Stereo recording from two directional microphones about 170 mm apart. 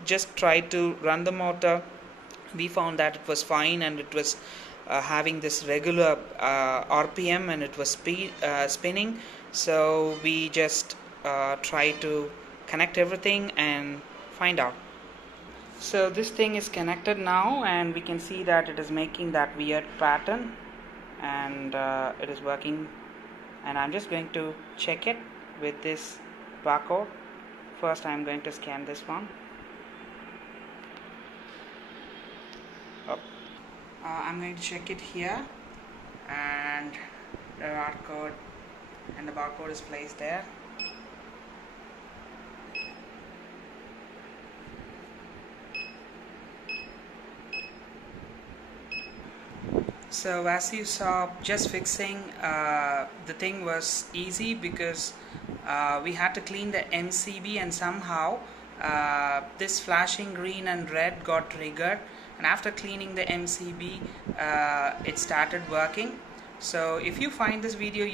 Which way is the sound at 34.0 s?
Centre (ahead or behind).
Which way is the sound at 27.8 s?
15° left (ahead or behind).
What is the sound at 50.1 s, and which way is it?
Speech, centre (ahead or behind).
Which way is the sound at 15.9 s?
Centre (ahead or behind).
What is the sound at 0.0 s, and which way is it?
A man's voice, 5° left (ahead or behind).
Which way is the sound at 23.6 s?
20° left (ahead or behind).